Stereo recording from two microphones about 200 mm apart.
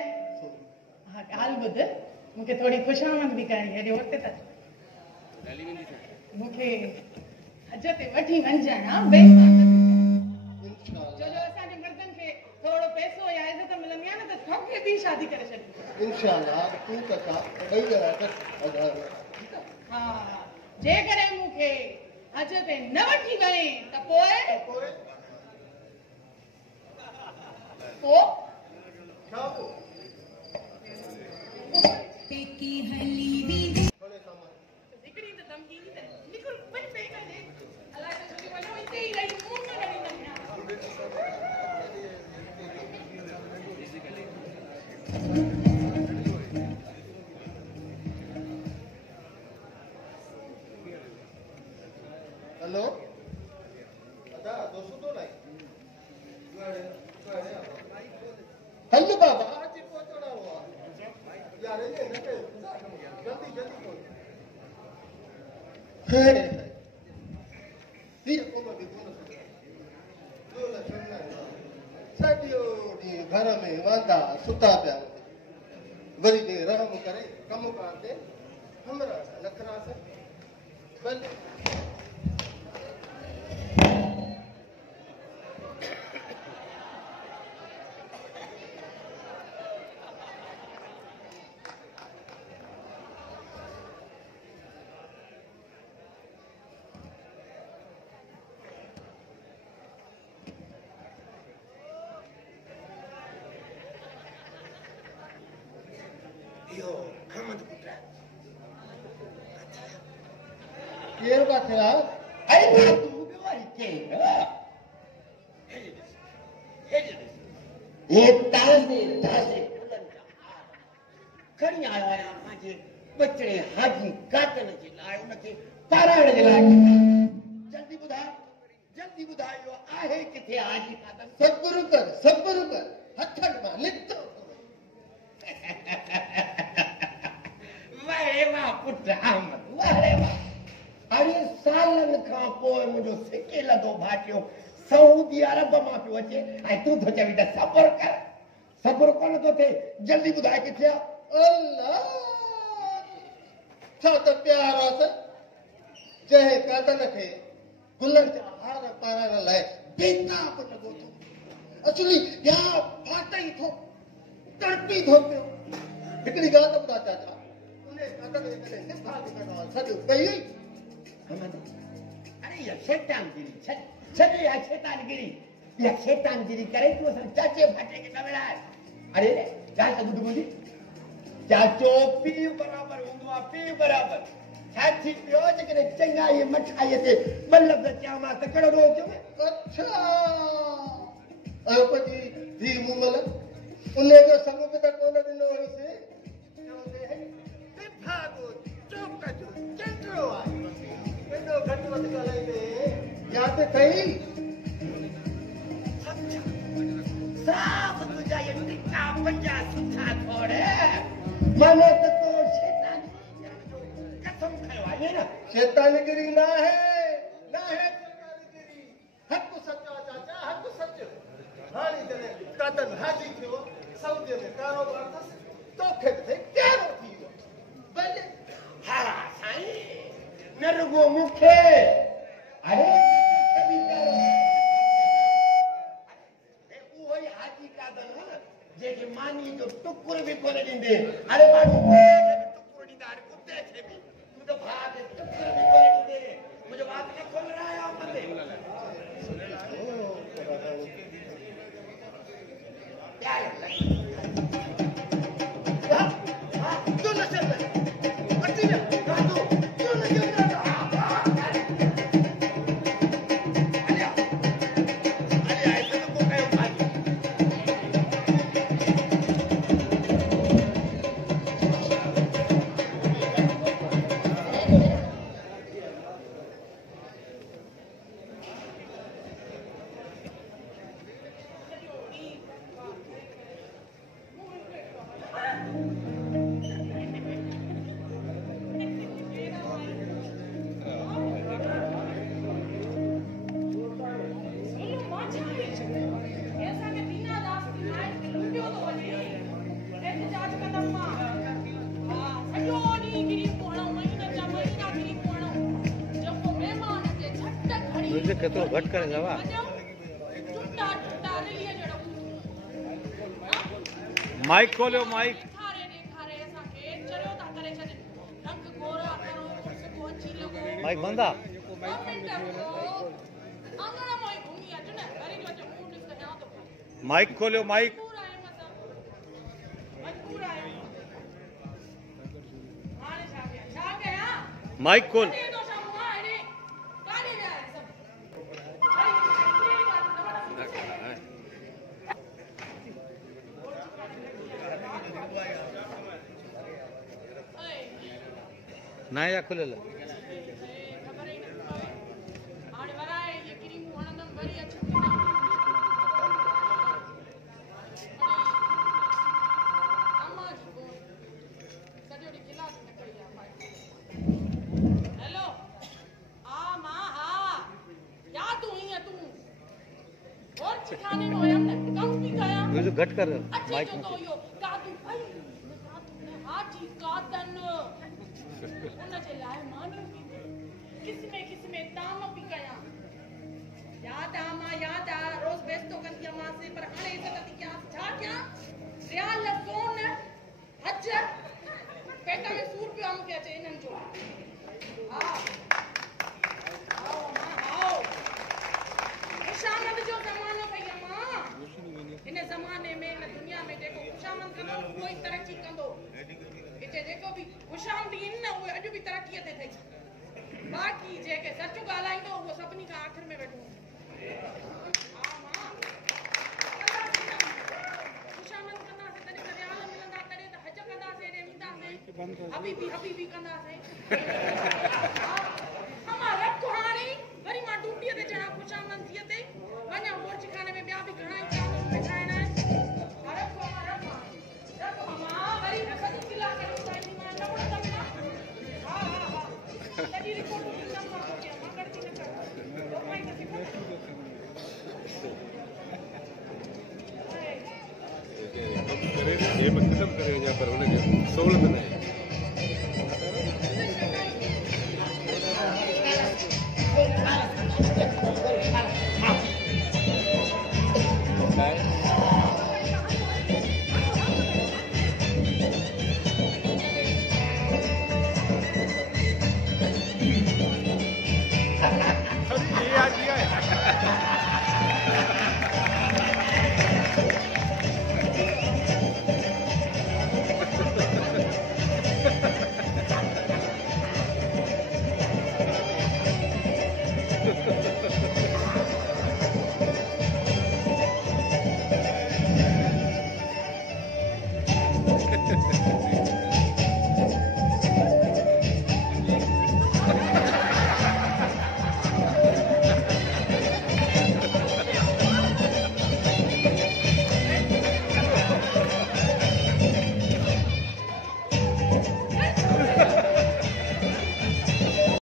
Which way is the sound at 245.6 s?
50° left (ahead or behind).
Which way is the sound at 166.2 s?
45° left (ahead or behind).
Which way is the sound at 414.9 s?
50° right (ahead or behind).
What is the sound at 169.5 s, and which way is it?
A woman's voice, 45° left (ahead or behind).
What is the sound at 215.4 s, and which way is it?
A man's voice, 45° left (ahead or behind).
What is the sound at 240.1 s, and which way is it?
A man's voice, 50° left (ahead or behind).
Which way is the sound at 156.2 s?
45° left (ahead or behind).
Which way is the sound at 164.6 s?
45° left (ahead or behind).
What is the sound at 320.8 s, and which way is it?
Speech, centre (ahead or behind).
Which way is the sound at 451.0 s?
50° left (ahead or behind).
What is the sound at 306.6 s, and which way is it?
Music, 5° right (ahead or behind).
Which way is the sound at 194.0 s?
45° left (ahead or behind).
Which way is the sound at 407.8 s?
Centre (ahead or behind).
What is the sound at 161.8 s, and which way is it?
A man's voice, 45° left (ahead or behind).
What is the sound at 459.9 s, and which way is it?
Music, 30° left (ahead or behind).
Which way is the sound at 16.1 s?
50° left (ahead or behind).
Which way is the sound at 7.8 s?
50° left (ahead or behind).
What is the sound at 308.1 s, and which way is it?
Speech, 5° left (ahead or behind).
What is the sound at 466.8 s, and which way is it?
Music, 20° left (ahead or behind).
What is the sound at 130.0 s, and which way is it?
A man's voice, 45° left (ahead or behind).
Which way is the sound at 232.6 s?
45° left (ahead or behind).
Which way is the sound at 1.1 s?
45° left (ahead or behind).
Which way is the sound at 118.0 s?
45° left (ahead or behind).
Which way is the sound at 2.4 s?
40° left (ahead or behind).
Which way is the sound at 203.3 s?
45° left (ahead or behind).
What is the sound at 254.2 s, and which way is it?
Music, 40° left (ahead or behind).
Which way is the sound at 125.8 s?
45° left (ahead or behind).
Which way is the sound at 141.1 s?
50° left (ahead or behind).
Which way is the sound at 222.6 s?
5° left (ahead or behind).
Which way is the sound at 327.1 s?
10° right (ahead or behind).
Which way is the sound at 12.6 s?
50° left (ahead or behind).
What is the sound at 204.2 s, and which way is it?
Music, 45° left (ahead or behind).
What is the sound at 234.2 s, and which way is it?
Music, 45° left (ahead or behind).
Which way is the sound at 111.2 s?
45° left (ahead or behind).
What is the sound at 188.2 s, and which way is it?
Speech, 45° left (ahead or behind).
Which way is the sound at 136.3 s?
45° left (ahead or behind).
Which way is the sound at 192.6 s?
45° left (ahead or behind).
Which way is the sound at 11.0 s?
50° left (ahead or behind).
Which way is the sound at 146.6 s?
45° left (ahead or behind).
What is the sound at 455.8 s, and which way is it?
Music, 45° left (ahead or behind).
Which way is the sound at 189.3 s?
45° left (ahead or behind).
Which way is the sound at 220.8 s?
5° left (ahead or behind).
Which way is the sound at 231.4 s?
45° left (ahead or behind).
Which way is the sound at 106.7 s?
Centre (ahead or behind).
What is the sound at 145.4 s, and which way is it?
A man's voice, 75° left (ahead or behind).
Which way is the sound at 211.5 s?
45° left (ahead or behind).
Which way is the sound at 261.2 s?
50° left (ahead or behind).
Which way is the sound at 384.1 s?
Centre (ahead or behind).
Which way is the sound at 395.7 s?
55° right (ahead or behind).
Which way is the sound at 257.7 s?
40° left (ahead or behind).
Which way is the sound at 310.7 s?
Centre (ahead or behind).